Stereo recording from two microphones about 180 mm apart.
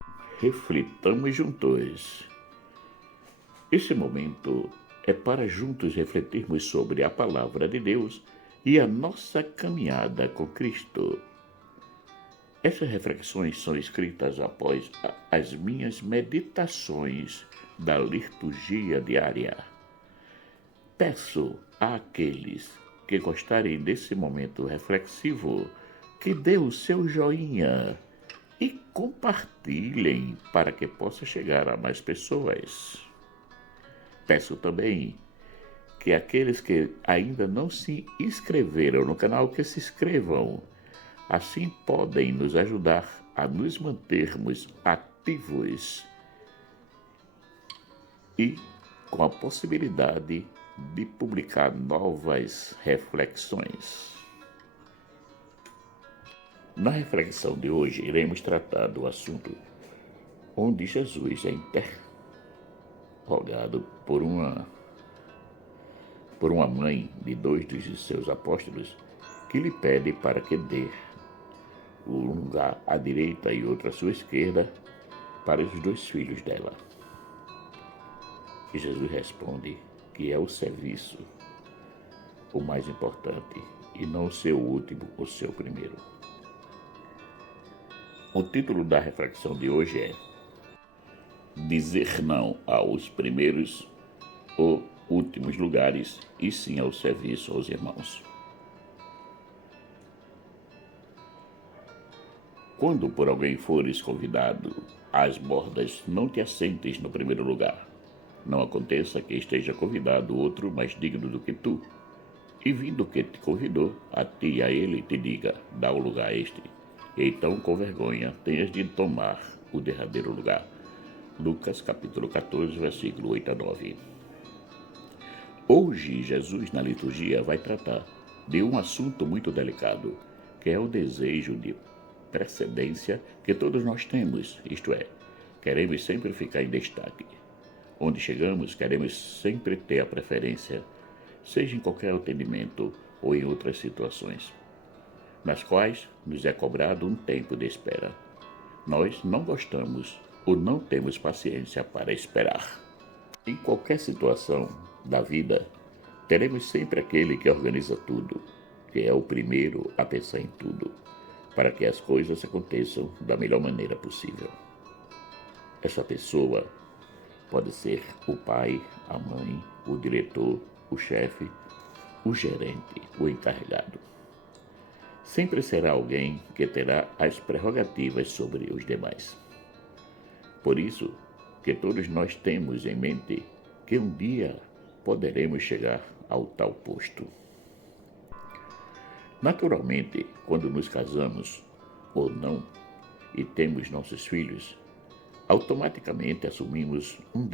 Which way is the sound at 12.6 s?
40° right (ahead or behind).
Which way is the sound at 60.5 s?
45° right (ahead or behind).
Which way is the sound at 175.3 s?
45° right (ahead or behind).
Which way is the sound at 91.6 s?
40° right (ahead or behind).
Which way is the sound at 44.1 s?
45° right (ahead or behind).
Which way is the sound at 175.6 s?
45° right (ahead or behind).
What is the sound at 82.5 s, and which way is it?
Speech, 40° right (ahead or behind).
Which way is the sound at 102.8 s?
40° right (ahead or behind).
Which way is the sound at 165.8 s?
45° right (ahead or behind).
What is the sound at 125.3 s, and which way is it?
Speech, 45° right (ahead or behind).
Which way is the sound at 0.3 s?
35° right (ahead or behind).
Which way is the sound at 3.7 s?
40° right (ahead or behind).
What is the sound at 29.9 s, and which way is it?
Speech, 40° right (ahead or behind).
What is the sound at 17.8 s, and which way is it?
Speech, 45° right (ahead or behind).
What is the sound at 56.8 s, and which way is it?
Speech, 45° right (ahead or behind).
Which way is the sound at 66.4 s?
45° right (ahead or behind).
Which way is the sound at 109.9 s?
45° right (ahead or behind).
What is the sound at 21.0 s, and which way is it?
Speech, 45° right (ahead or behind).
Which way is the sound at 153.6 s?
45° right (ahead or behind).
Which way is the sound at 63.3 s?
45° right (ahead or behind).